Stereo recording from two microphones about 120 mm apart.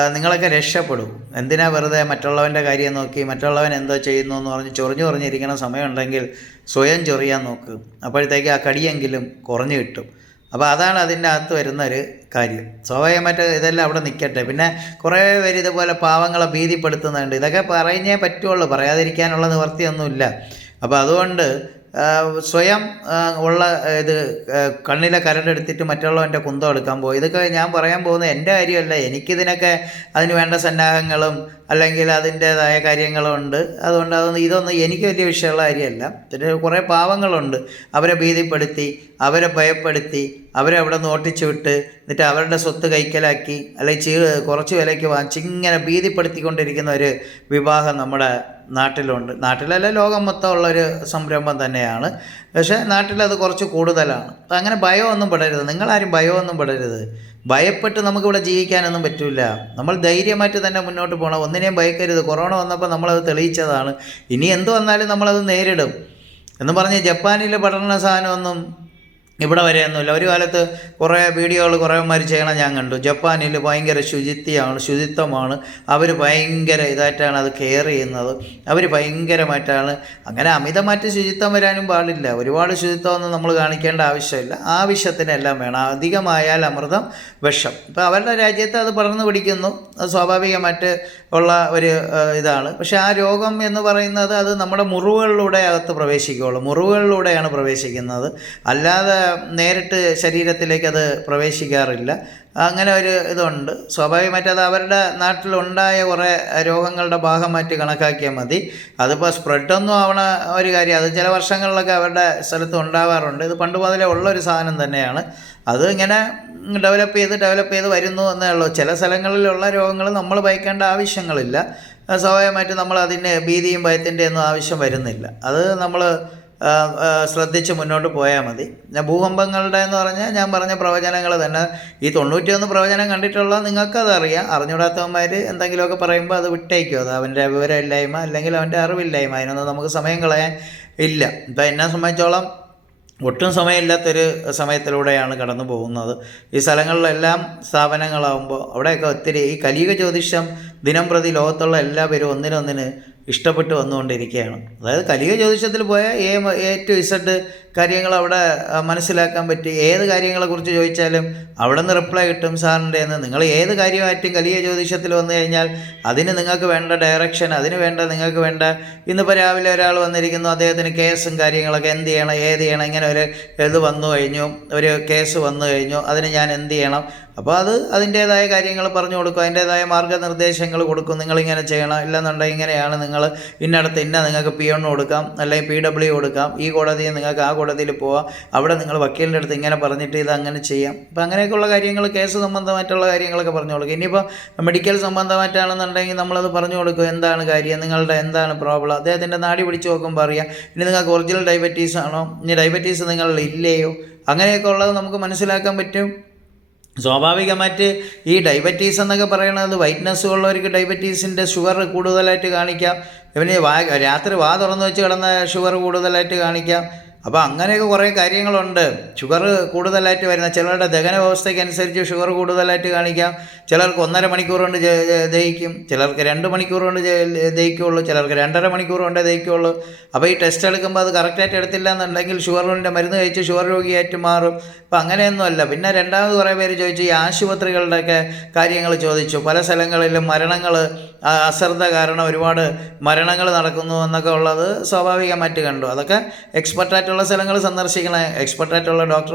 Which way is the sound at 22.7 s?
10° left (ahead or behind).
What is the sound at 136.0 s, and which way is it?
A man's voice, 10° left (ahead or behind).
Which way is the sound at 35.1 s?
10° left (ahead or behind).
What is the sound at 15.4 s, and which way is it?
A man's voice, 5° left (ahead or behind).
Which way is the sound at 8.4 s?
5° left (ahead or behind).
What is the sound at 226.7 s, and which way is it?
A man's voice, 5° left (ahead or behind).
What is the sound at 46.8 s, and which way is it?
A man's voice, 5° left (ahead or behind).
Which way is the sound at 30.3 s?
10° left (ahead or behind).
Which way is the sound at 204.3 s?
5° left (ahead or behind).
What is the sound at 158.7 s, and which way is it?
A man's voice, 10° left (ahead or behind).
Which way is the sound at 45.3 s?
5° left (ahead or behind).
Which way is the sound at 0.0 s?
Centre (ahead or behind).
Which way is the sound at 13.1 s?
5° left (ahead or behind).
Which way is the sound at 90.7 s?
5° left (ahead or behind).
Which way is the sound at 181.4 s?
5° left (ahead or behind).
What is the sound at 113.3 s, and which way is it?
A man's voice, 5° left (ahead or behind).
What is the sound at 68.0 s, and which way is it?
A man's voice, 5° left (ahead or behind).